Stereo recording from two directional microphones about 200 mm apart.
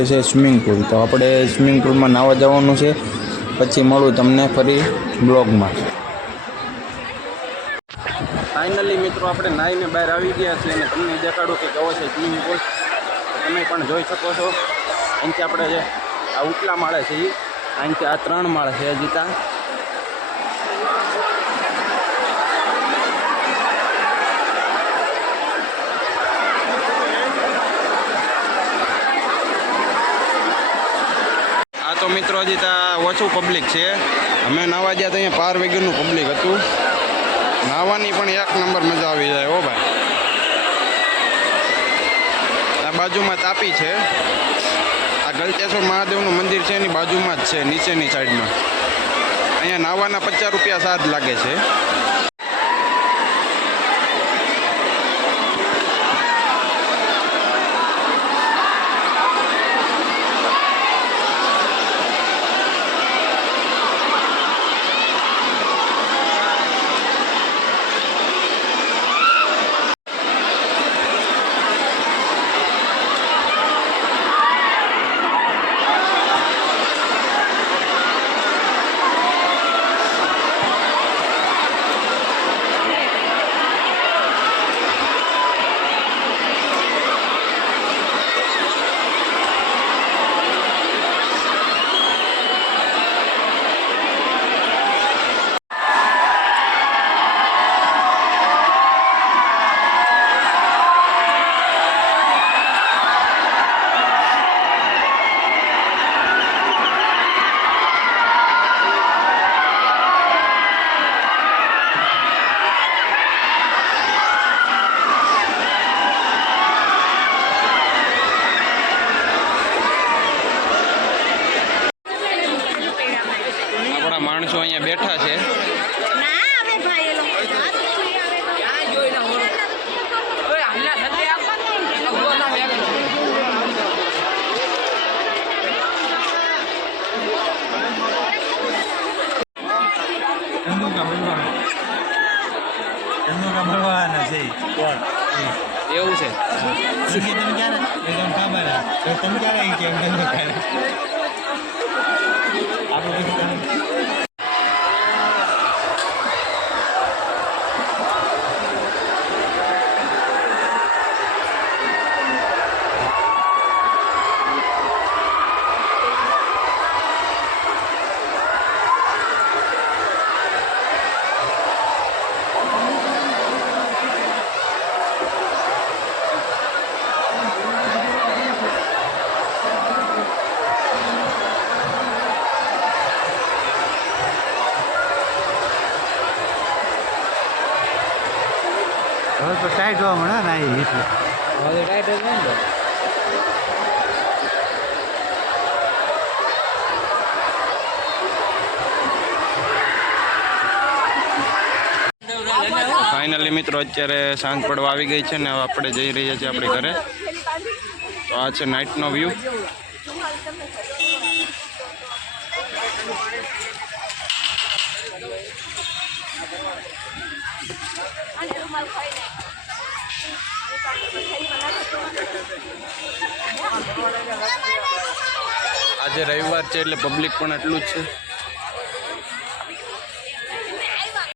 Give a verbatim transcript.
છે swimming pool, તો આપણે સ્વિમિંગ પુલમાં નાહવા જવાનું છે. પછી મળું તમને ફરી બ્લોગમાં. ફાઇનલી મિત્રો આપણે નાહીને બહાર આવી ગયા છીએ અને તમને દેખાડું કે કેવો છે સ્વિમિંગ પુલ. તમે પણ જોઈ શકો છો. અહીંથી આપણે જે આ ઉપલા માળે છે એ અહીંથી આ ત્રણ માળ છે જીતા. તો મિત્રો હજી ત્યાં ઓછું પબ્લિક છે. અમે નાહવા ગયા તો અહીંયા પાર વગરનું પબ્લિક હતું. નાહવાની પણ એક નંબર મજા આવી જાય હો ભાઈ. આ બાજુમાં તાપી છે. આ ગલતેશ્વર મહાદેવનું મંદિર છે એની બાજુમાં જ છે, નીચેની સાઈડમાં. અહીંયા નાહવાના પચાસ રૂપિયા ચાર્જ લાગે છે. માણસો અહીંયા બેઠા છે. એવું છે હવે તો ટાઈટ જોવા મળે ને એ એટલે હવે ટાઈટ જ નહીં ને. ફાઇનલી મિત્રો અત્યારે સાંજ પડવા આવી ગઈ છે ને હવે આપણે જઈ રહ્યા છીએ આપણે ઘરે. તો આ છે નાઇટનો વ્યૂ. આજે રવિવાર છે એટલે પબ્લિક પણ એટલું જ છે.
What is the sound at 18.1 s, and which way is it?
A man's voice, 20° left (ahead or behind).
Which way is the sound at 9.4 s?
20° left (ahead or behind).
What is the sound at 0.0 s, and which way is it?
A man's voice, 20° left (ahead or behind).